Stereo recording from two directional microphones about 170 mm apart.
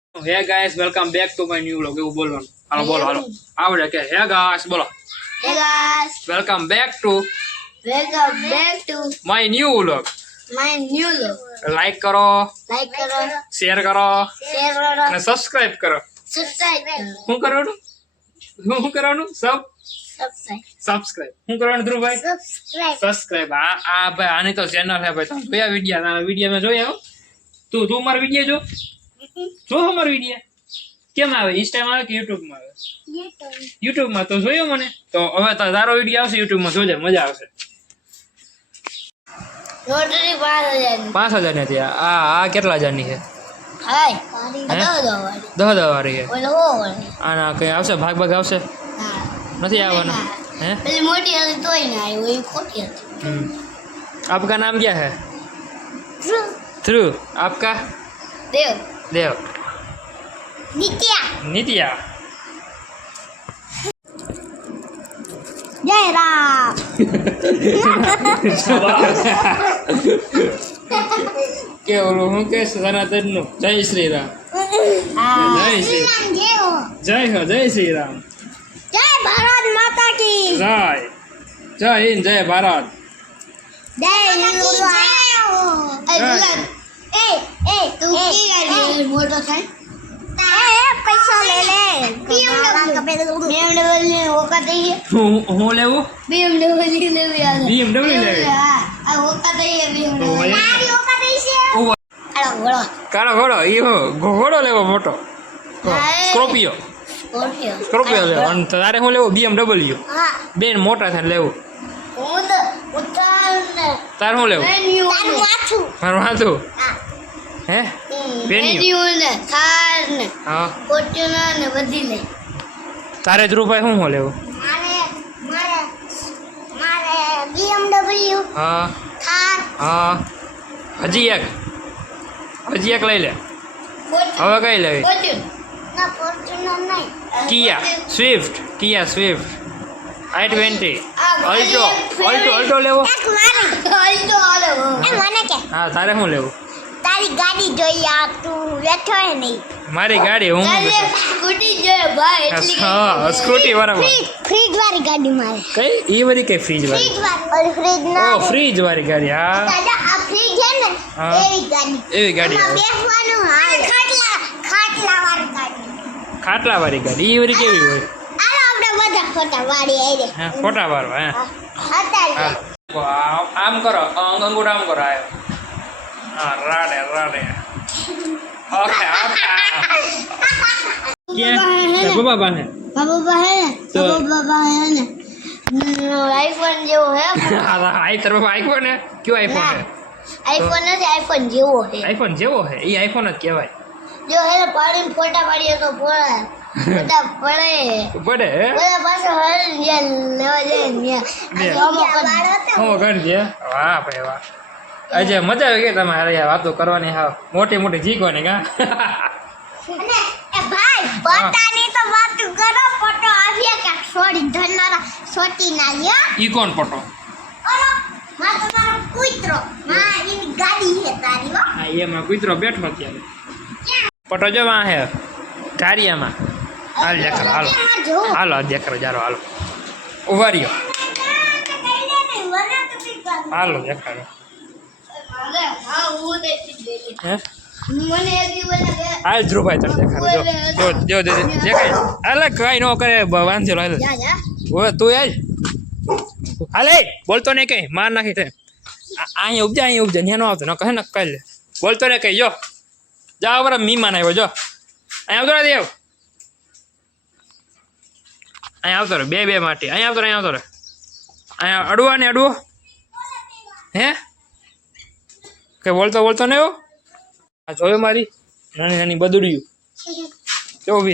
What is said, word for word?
હે guys welcome back to my new vlog. એવું બોલવાનું. હાલો બોલો હાલો આવડે કે હે ગાઈસ બોલો. હે guys welcome back to welcome back to my new vlog. My new vlog. Like કરો લાઈક કરો શેર કરો શેર કરો અને સબસ્ક્રાઇબ કરો સબસ્ક્રાઇબ શું કરવાનું શું કરવાનું સબ સબસ્ક્રાઇબ સબસ્ક્રાઇબ શું કરવાનું ધ્રુવભાઈ સબસ્ક્રાઇબ સબસ્ક્રાઇબ. આ આ ભાઈ આની તો ચેનલ છે ભાઈ. તમે જોયા વિડિયો? આ વિડિયો મેં જોયા. તું તું મારો વિડિયો જો જો અમારો વિડિયો કેમ આવે? ઇન્સ્ટામાં આવે કે યુટ્યુબ માં આવે? યુટ્યુબ યુટ્યુબ માં તો જોયો મને. તો હવે તો તારો વિડિયો આવશે યુટ્યુબ માં, જોજે મજા આવશે. રોટરી પાંચ હજાર ની હતી. આ આ કેટલા હજાર ની છે? હાય દસ દસ વાળી છે. આના કઈ આવશે ભાગ ભાગ આવશે? નથી આવવાનો. હે પેલી મોટી હતી તોય ના આવી, એ ખોટી હતી. આપકા નામ क्या है? ध्रुव. ध्रुव. आपका? देव. देव. नित्या. नित्या. जय राम. કે ઓલો હું કે સનાતન નું જય શ્રી રામ. જય શ્રી રામ. જય હો જય શ્રી રામ. જય ભારત માતા કી જય. જય હિન્દ જય ભારત. જય હિન્દ. એ એ તું કી ગાડી મોટો થાય? એ પૈસા લે લે. બીએમડબલ્યુ બીએમડબલ્યુ હોકા દઈએ. હું હું લેવું? બીએમડબલ્યુ લેવી આ. બીએમડબલ્યુ લેવી. હા આ હોકા દઈએ બીએમડબલ્યુ. મારી હોકા દઈ છે. કાળો ઘોડો. કાળો ઘોડો ઈ હો ઘોડો લેવો મોટો. સ્કોર્પિયો. સ્કોર્પિયો. સ્કોર્પિયો લેવો. અને તારે હું લેવું? બીએમડબલ્યુ. હા બેન મોટા થાય લેવું. હું તો ઉતારને. તાર હું લેવું? તારું માથું. મારું માથું. હા હે વેન્યુ ને થાર ને હા ફોર્ચ્યુનર ને બધી લે. તારે ધ્રુવભાઈ શું હું લેવું? મારે મારે મારે બીએમડબલ્યુ. હા થાર. હા હજી એક હજી એક લઈ લે. હવે કઈ લેવી? ફોર્ચ્યુનર. ના ફોર્ચ્યુનર નહીં. કિયા સ્વિફ્ટ. કિયા સ્વિફ્ટ આઈ ટ્વેન્ટી. અલ્ટો અલ્ટો અલ્ટો લેવો? અલ્ટો લેવો. એ મને કે હા તારે શું લેવું? તારી ગાડી જોઈએ. આ તું બેઠો હે નહીં. મારી ગાડી હું સ્કૂટી જોઈએ ભાઈ. એટલી હા સ્કૂટી બરાબર. ફ્રીજ વાળી ગાડી મારે. કઈ ઈ વાળી કઈ ફ્રીજ વાળી? ફ્રીજ વાળી. ઓલી ફ્રીજ ના. ઓ ફ્રીજ વાળી ગાડી. હા આ ફ્રીજ છે ને એવી ગાડી. એવી ગાડી બેસવાનું. હા ખાટલા ખાટલા વાળી ગાડી. ખાટલા વાળી ગાડી ઈ વાળી કેવી હોય? આલો આપણે બધા ફોટા વાળી આઈ. હા ફોટા વાળવા. હા અત્યારે આમ કરો અંગૂઠા આમ કરો. આયો હા રાડે રાડે. ઓકે ઓકે કે બાબા બાને બાબા બાને તો બાબા બાને આઈફોન જેવો હે. હા આઈ તરફ આઈફોન હે. ક્યો આઈફોન હે? આઈફોન નથી આઈફોન જેવો હે. આઈફોન જેવો હે ઈ આઈફોન જ કહેવાય. જો હે પાડીને ફોટા પાડીએ તો પડે ફોટા પડે પડે હે ઓલા પાછો હલ જે લેવા જાય ને આમો હો ગણજે. વાહ ભાઈ વાહ. આજે મજા આવી ગઈ તમારે યાર વાતો કરવાની. હા મોટી મોટી જીકવાની કા. અને એ ભાઈ પોતાની તો વાત કરો. ફોટો આવ્યા કે છોડી ધનરા છોટી ના લ્યો. ઈ કોણ ફોટો? ઓલો માં તમારો કૂતરો. માં ઈ ગાડી હે તારી હો. હા એમાં કૂતરો બેઠો અત્યારે. ફોટો જો માં હે ગાડીયામાં. હાલ દેખાડો હાલો હાલો દેખાડો જારો હાલો ઉભા રહ્યો. હાલો દેખાડો. હાલ ધ્રુવભાઈ તમે દેખાડો. જો જો દેખાય. હાલે કઈ ન કરે વાંધો હાલ. ઓય તું હાલ હાલે બોલતો નહીં કઈ માર નાખી તે. અહીંયા ઉપજા અહીંયા ઉપજા ન્યા નો આવતો ન કહે ને કઈ લે. બોલતો ને કઈ જો જાઓ બરાબર. મીમાન આવ્યો જો અહીંયા આવતો રે દેવ. અહીંયા આવતો રે બે બે માટે. અહીંયા આવતો રે અહીંયા આવતો રે. અહીંયા અડવા ને અડવો હે કઈ બોલતો બોલતો નહીં. હો આ જોયો મારી નાની નાની બદુડિયું કેવું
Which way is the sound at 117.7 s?
20° right (ahead or behind).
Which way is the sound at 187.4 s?
65° right (ahead or behind).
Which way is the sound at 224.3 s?
5° right (ahead or behind).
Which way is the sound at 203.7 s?
5° right (ahead or behind).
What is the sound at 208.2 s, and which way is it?
Speech, 40° right (ahead or behind).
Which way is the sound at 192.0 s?
70° right (ahead or behind).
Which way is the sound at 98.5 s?
20° right (ahead or behind).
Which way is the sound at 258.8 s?
5° right (ahead or behind).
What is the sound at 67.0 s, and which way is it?
Speech, 10° right (ahead or behind).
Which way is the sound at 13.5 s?
Centre (ahead or behind).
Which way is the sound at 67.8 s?
5° left (ahead or behind).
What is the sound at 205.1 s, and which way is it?
A man's voice, 5° right (ahead or behind).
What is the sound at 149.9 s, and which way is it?
A child's voice, 5° right (ahead or behind).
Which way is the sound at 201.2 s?
60° right (ahead or behind).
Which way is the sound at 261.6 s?
5° right (ahead or behind).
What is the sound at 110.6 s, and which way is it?
A man's voice, 30° right (ahead or behind).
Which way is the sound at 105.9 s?
10° left (ahead or behind).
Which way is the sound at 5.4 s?
20° right (ahead or behind).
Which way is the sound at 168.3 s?
90° left.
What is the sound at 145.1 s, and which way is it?
Speech, 10° right (ahead or behind).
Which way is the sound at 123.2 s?
45° right (ahead or behind).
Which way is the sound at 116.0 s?
Centre (ahead or behind).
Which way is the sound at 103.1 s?
15° right (ahead or behind).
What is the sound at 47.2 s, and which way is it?
A man's voice, 20° right (ahead or behind).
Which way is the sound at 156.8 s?
Centre (ahead or behind).